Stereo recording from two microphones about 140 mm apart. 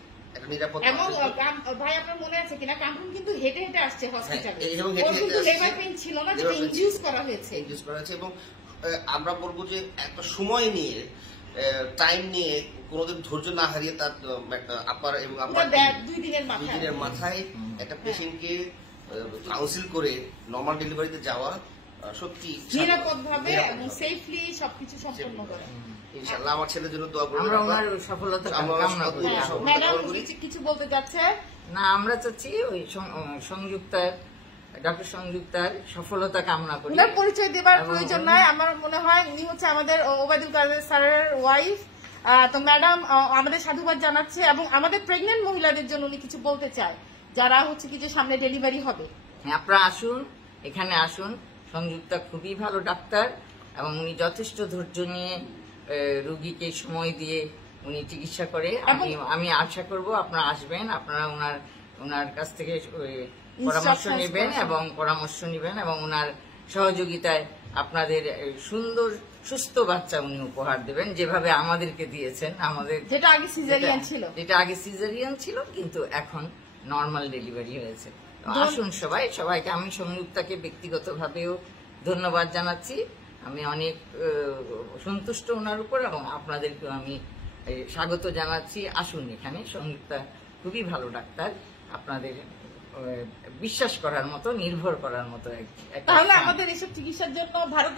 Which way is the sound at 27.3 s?
20° left (ahead or behind).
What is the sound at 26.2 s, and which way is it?
A man's voice, 35° right (ahead or behind).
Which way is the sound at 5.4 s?
50° left (ahead or behind).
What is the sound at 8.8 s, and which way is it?
A man's voice, 35° right (ahead or behind).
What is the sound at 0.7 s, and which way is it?
A woman's voice, 50° left (ahead or behind).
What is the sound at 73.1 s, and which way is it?
A woman's voice, 30° left (ahead or behind).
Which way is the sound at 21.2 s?
30° right (ahead or behind).